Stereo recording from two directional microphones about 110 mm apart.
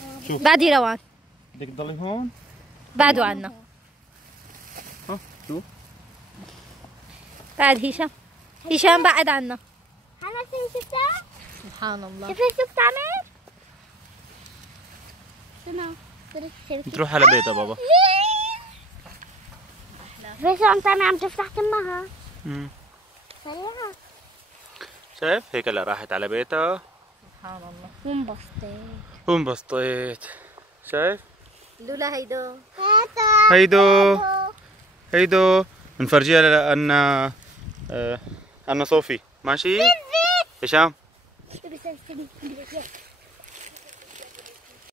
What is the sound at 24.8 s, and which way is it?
Speech, 5° right (ahead or behind).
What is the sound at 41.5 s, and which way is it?
Speech, 75° right (ahead or behind).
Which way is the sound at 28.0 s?
75° right (ahead or behind).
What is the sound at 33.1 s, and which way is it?
A child's voice, 25° right (ahead or behind).